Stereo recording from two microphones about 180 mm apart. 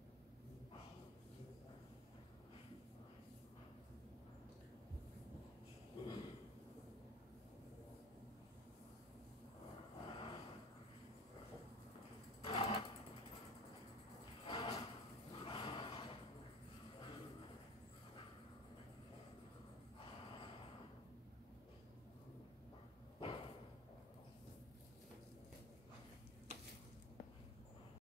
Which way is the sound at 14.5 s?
35° left (ahead or behind).